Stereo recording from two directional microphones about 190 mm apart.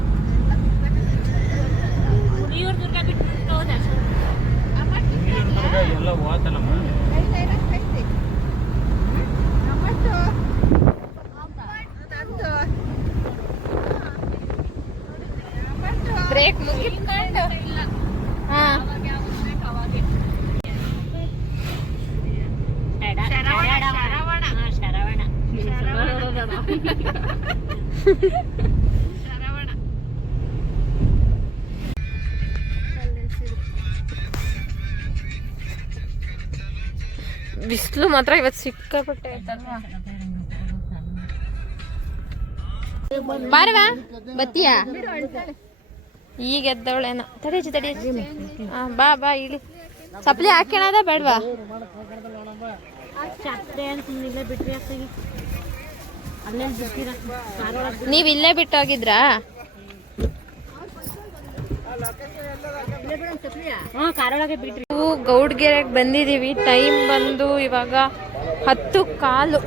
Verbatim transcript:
ಹುಲಿಯೂರು ದುರ್ಗ ಬಿಟ್ಟು ಹೋದ ಹುಲಿಯೂರು ದುರ್ಗ ಎಲ್ಲ ಹೋತಲ್ಲಮ್ಮ ಬ್ರೇಕ್ ಮುಗಿಸ್ಕೊಂಡು ಹಾ ಶರವಣ ಶರವಣ ಶರವಣ ಬಿಸಿಲು ಮಾತ್ರ ಇವತ್ತು ಸಿಕ್ಕಾಪಟ್ಟೆ ಆಯ್ತಲ್ವಾ ಬಾರವಾ ಬತ್ತೀಯಾ ಈಗ ಎದ್ದವಳೇನ ತಡೀಜಿ ತಡೀಜಿ ಬಾ ಬಾ ಇಳಿ ಚಪ್ಪಲಿ ಹಾಕ್ಯಣದ ಬೇಡವಾ ನೀವ್ ಇಲ್ಲೇ ಬಿಟ್ಟು ಹೋಗಿದ್ರಾ ಗೌಡ್ಗೆರೆಗೆ ಬಂದಿದೀವಿ ಟೈಮ್ ಬಂದು ಇವಾಗ ಹತ್ತು ಕಾಲು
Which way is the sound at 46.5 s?
35° left (ahead or behind).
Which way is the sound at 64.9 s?
5° left (ahead or behind).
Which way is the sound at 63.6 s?
50° left (ahead or behind).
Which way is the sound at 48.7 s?
30° left (ahead or behind).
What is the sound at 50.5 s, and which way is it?
A woman's voice, 20° left (ahead or behind).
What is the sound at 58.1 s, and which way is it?
A woman's voice, 25° left (ahead or behind).